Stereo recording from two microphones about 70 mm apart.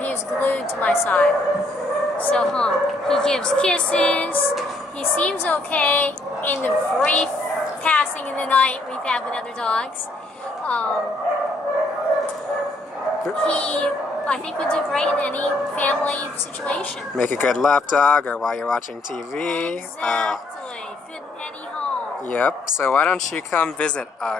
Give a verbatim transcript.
He's glued to my side. So, huh, he gives kisses. He seems okay in the brief passing in the night we've had with other dogs. Um, he, I think, would do great in any family situation. Make a good lap dog or while you're watching T V. Exactly. Uh, good in any home. Yep. So why don't you come visit us?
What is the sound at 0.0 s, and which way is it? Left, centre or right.
A woman's voice, left.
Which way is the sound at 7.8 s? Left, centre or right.
Centre.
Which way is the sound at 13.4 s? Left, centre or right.
Centre.